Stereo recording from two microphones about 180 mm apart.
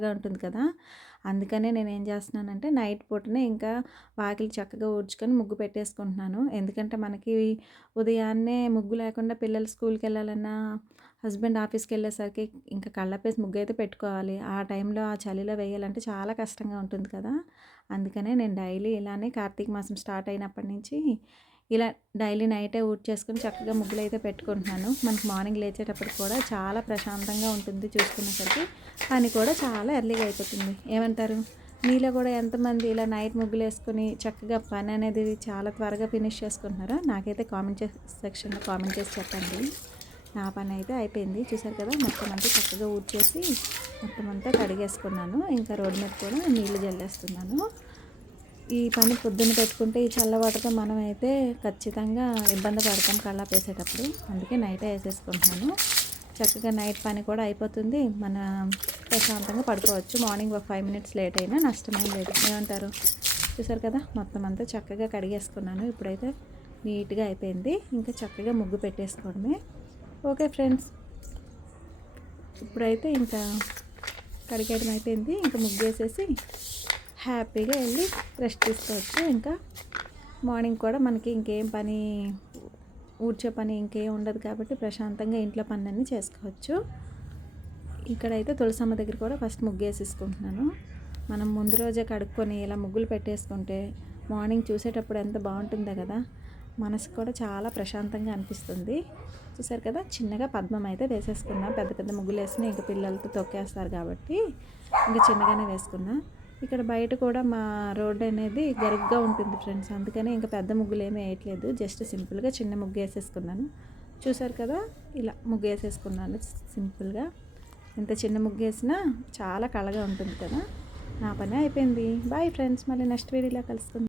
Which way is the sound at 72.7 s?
5° left (ahead or behind).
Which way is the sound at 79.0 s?
Centre (ahead or behind).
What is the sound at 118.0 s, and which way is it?
Speech, centre (ahead or behind).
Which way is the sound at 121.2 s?
5° left (ahead or behind).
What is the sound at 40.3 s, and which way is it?
A woman's voice, 5° left (ahead or behind).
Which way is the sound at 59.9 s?
10° right (ahead or behind).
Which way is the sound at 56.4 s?
Centre (ahead or behind).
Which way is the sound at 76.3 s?
35° left (ahead or behind).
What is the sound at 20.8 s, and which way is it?
A woman's voice, centre (ahead or behind).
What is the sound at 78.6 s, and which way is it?
Speech, 20° left (ahead or behind).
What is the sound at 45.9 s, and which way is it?
Speech, 50° left (ahead or behind).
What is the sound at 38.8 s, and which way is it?
Speech, 60° left (ahead or behind).